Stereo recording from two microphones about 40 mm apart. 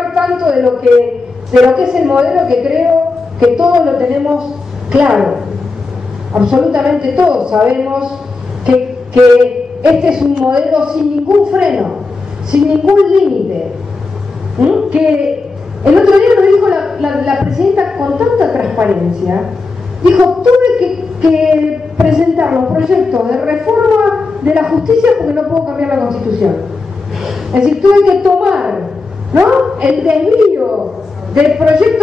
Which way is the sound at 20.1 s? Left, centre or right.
Centre.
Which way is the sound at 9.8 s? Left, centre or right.
Centre.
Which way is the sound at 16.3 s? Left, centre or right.
Centre.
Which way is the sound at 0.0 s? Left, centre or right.
Centre.